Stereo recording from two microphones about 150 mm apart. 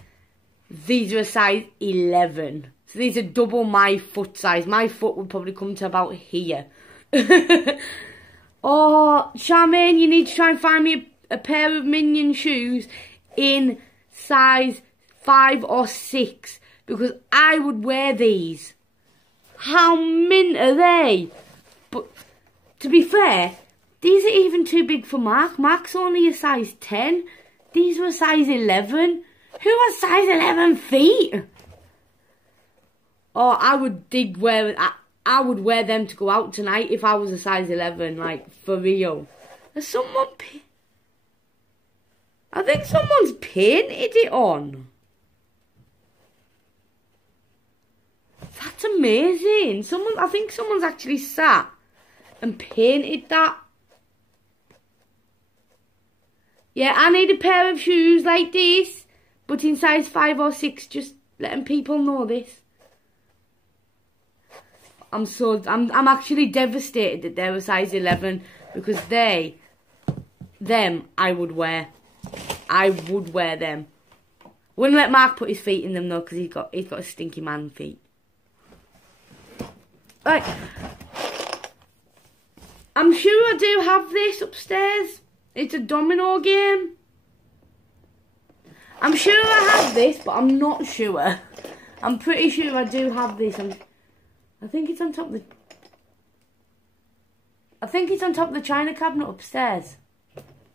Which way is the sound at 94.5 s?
20° left (ahead or behind).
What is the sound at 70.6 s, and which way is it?
A woman's voice, 10° left (ahead or behind).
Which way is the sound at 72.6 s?
5° left (ahead or behind).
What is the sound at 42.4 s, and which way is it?
A woman's voice, centre (ahead or behind).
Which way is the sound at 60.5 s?
5° left (ahead or behind).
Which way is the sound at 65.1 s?
10° left (ahead or behind).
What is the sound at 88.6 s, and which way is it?
Speech, 5° left (ahead or behind).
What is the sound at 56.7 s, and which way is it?
Speech, 10° left (ahead or behind).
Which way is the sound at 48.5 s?
10° left (ahead or behind).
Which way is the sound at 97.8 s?
15° left (ahead or behind).